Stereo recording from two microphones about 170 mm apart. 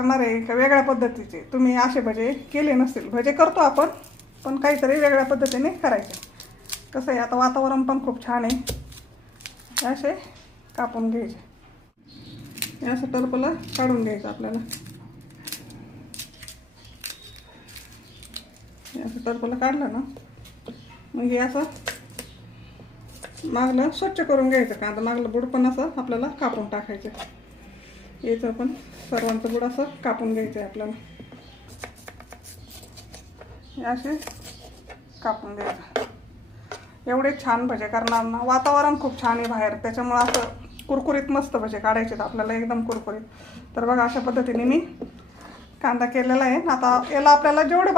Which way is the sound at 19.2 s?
35° left (ahead or behind).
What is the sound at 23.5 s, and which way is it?
Speech, 35° left (ahead or behind).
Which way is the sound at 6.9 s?
10° left (ahead or behind).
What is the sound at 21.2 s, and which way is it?
Speech, 25° left (ahead or behind).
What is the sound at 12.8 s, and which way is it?
Speech, 30° left (ahead or behind).